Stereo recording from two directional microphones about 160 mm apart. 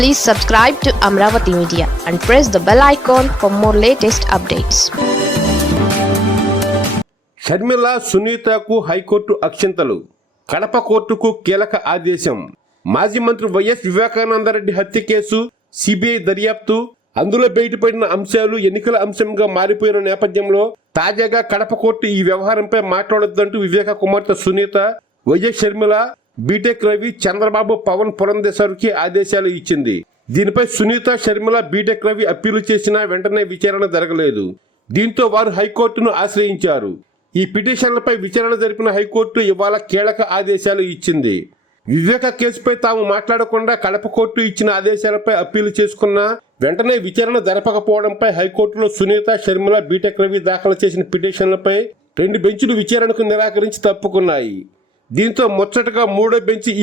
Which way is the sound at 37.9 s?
30° right (ahead or behind).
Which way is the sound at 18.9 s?
30° right (ahead or behind).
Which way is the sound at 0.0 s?
Centre (ahead or behind).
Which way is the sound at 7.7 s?
30° right (ahead or behind).